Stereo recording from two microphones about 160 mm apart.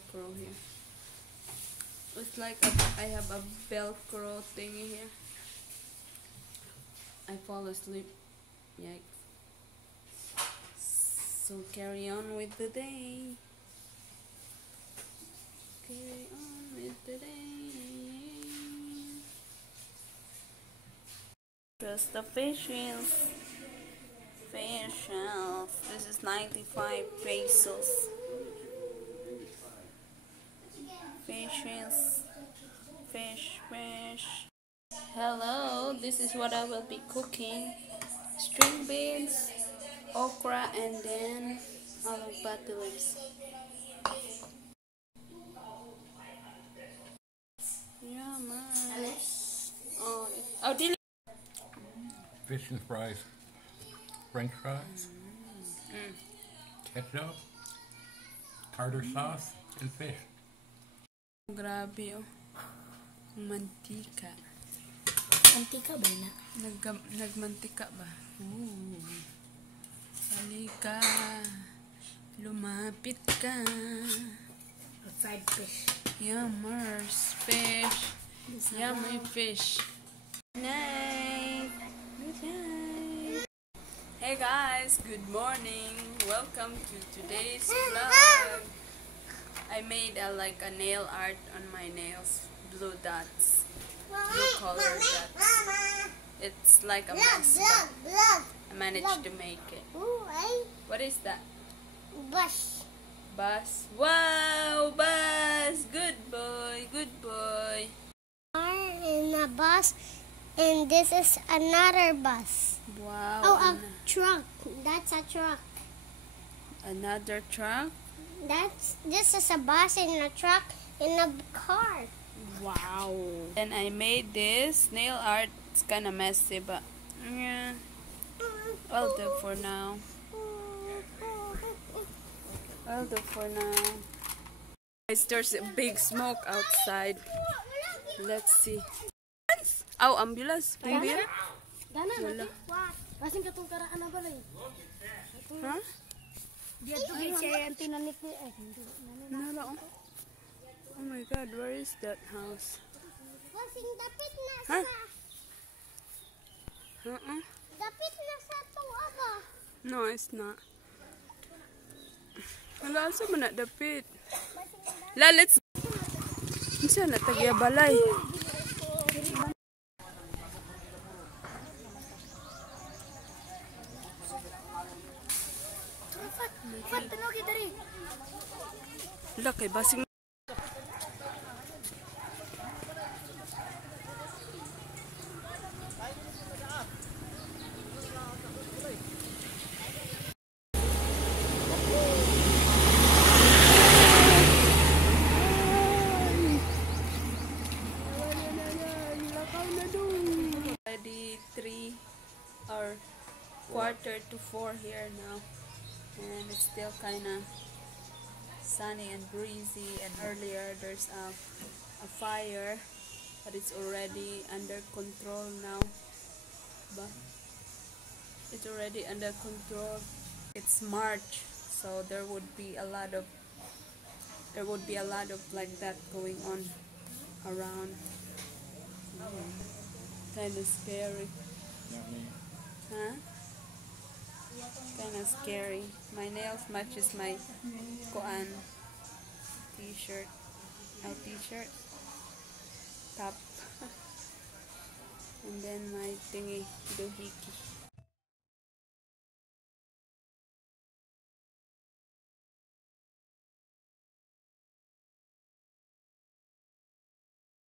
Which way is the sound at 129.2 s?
5° right (ahead or behind).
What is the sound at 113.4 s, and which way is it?
A child's voice, 45° right (ahead or behind).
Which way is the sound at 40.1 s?
5° right (ahead or behind).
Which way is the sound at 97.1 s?
30° right (ahead or behind).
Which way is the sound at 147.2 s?
15° left (ahead or behind).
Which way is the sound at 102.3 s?
35° right (ahead or behind).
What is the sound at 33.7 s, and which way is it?
A woman's voice, centre (ahead or behind).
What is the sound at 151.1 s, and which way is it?
A woman's voice, 10° left (ahead or behind).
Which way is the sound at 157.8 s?
20° left (ahead or behind).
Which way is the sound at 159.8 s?
10° left (ahead or behind).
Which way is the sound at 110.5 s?
45° right (ahead or behind).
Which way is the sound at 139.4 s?
Centre (ahead or behind).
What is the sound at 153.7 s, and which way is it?
A child's voice, 25° right (ahead or behind).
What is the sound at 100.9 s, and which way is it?
A woman's voice, 10° left (ahead or behind).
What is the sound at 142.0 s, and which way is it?
A woman's voice, 35° right (ahead or behind).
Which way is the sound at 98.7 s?
5° left (ahead or behind).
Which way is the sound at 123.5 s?
5° left (ahead or behind).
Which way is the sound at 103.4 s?
5° left (ahead or behind).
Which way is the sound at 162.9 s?
20° left (ahead or behind).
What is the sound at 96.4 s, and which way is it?
A woman's voice, centre (ahead or behind).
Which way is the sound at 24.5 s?
5° left (ahead or behind).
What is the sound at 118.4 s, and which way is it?
A woman's voice, 45° right (ahead or behind).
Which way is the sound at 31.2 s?
5° right (ahead or behind).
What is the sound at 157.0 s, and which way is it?
Speech, 5° right (ahead or behind).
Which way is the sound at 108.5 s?
35° right (ahead or behind).